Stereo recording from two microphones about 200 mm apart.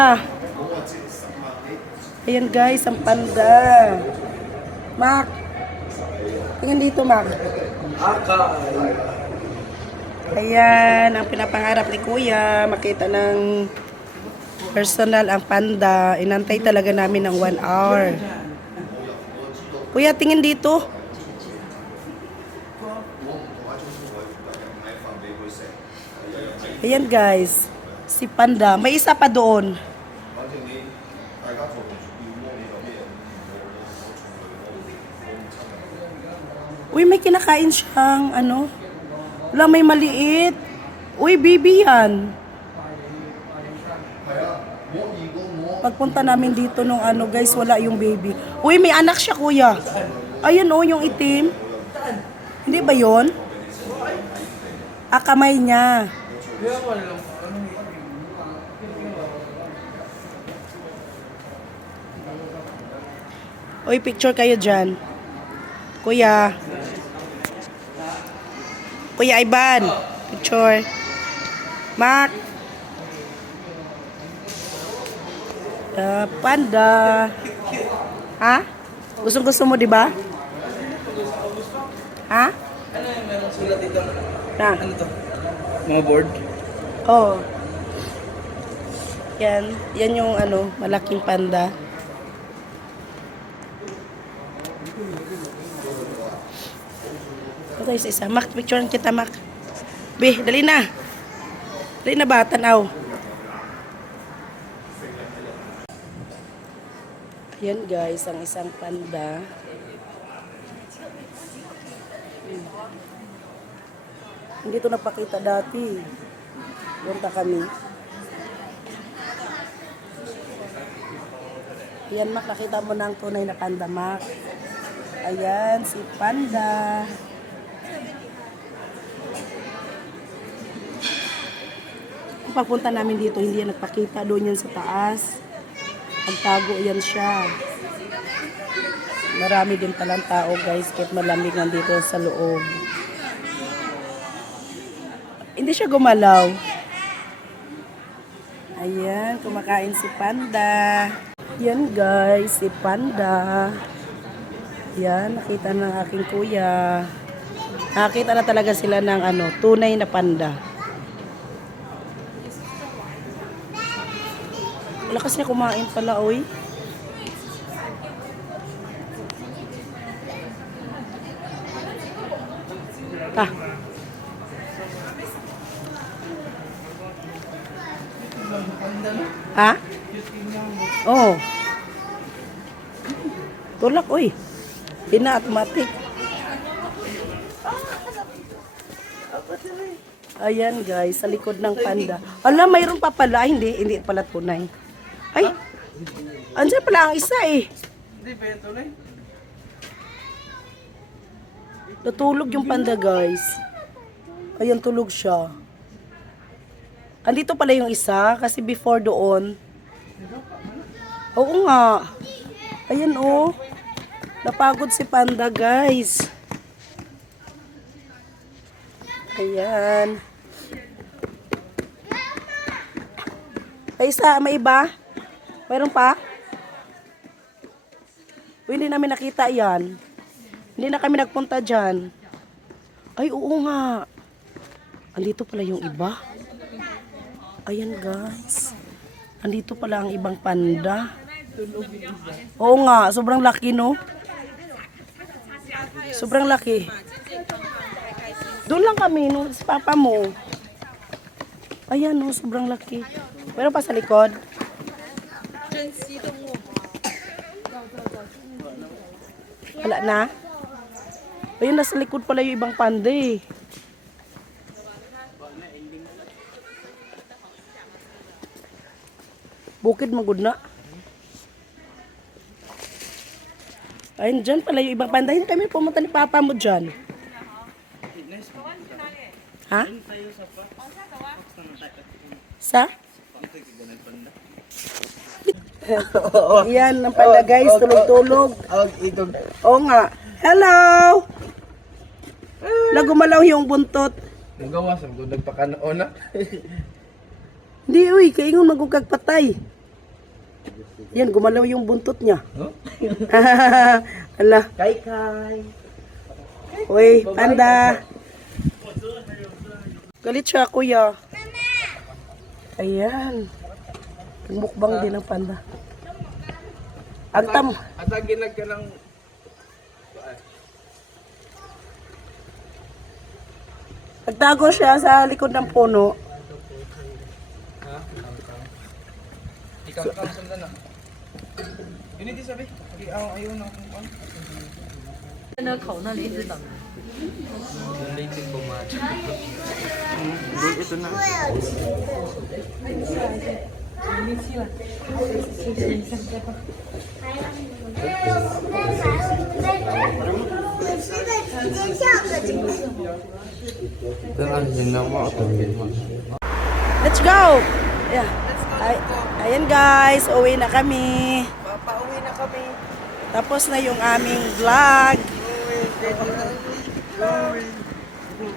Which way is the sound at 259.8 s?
Centre (ahead or behind).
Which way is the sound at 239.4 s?
5° right (ahead or behind).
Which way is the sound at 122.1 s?
20° right (ahead or behind).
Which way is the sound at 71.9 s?
5° right (ahead or behind).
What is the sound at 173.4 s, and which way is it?
Speech, 5° left (ahead or behind).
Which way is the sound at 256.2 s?
40° left (ahead or behind).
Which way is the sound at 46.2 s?
10° right (ahead or behind).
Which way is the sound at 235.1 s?
5° right (ahead or behind).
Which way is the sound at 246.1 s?
10° right (ahead or behind).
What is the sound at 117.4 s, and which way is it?
A woman's voice, 20° right (ahead or behind).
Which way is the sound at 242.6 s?
10° right (ahead or behind).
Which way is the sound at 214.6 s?
10° right (ahead or behind).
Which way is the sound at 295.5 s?
5° right (ahead or behind).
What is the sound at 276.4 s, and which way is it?
Speech, 30° right (ahead or behind).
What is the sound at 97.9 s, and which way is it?
A woman's voice, 5° right (ahead or behind).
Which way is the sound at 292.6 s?
5° right (ahead or behind).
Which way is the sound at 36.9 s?
10° right (ahead or behind).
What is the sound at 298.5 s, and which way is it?
Speech, 10° right (ahead or behind).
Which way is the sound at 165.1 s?
5° right (ahead or behind).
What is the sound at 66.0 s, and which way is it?
A man's voice, centre (ahead or behind).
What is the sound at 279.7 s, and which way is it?
Speech, 25° right (ahead or behind).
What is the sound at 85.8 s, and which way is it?
Speech, 45° left (ahead or behind).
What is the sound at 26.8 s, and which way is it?
A woman's voice, 10° right (ahead or behind).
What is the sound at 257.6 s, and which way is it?
Basketball bounce, 25° left (ahead or behind).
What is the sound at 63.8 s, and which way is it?
A man's voice, 5° left (ahead or behind).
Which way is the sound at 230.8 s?
5° right (ahead or behind).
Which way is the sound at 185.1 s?
10° left (ahead or behind).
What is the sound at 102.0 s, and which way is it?
A woman's voice, 5° right (ahead or behind).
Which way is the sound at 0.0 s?
5° right (ahead or behind).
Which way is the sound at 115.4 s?
15° right (ahead or behind).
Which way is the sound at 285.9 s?
20° right (ahead or behind).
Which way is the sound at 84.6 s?
5° right (ahead or behind).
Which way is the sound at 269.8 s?
15° left (ahead or behind).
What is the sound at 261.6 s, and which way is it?
Speech, 10° right (ahead or behind).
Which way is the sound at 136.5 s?
5° right (ahead or behind).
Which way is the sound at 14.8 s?
Centre (ahead or behind).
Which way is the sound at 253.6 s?
5° right (ahead or behind).